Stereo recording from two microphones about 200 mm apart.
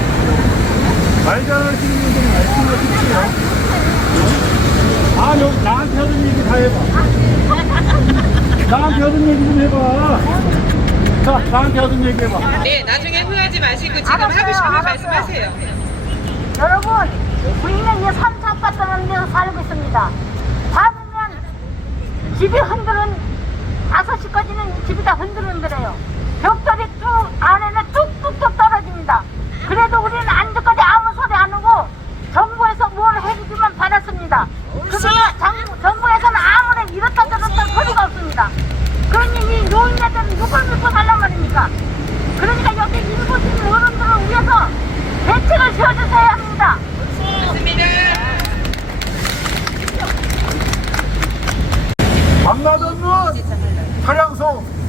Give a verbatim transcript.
말 잘하시는 분들은 말씀하십시오. 아, 너 나한테 하던 얘기 다 해봐. 나한테 하던 얘기 좀 해봐. 자, 나한테 하던 얘기 해봐. 네, 나중에 후회하지 마시고 지금 알았어요, 하고 싶은 거 말씀하세요. 여러분, 우리는 이 삼 차 아파트라는 데서 살고 있습니다. 밤이면 집이 흔들은 다섯 시까지는 집이 다 흔들흔들해요. 벽돌이 뚝 안에는 뚝뚝뚝 떨어집니다. 그래도 우리는 안전까지 아무 소리 안 하고 정부에서 뭘 해주기만 받았습니다. 그러나 정부에서는 아무리 이렇다 저렇다 소리가 없습니다. 그러니 이 노인네들은 누굴 믿고 살란 말입니까? 그러니까 여기 일부 시민 어른들을 위해서 대책을 세워주셔야 합니다. 맞습니다. 밤낮 없는 차량송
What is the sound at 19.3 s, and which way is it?
Speech, centre (ahead or behind).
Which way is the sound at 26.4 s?
Centre (ahead or behind).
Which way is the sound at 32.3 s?
Centre (ahead or behind).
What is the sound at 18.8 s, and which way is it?
Vehicle, 5° left (ahead or behind).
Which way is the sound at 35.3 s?
Centre (ahead or behind).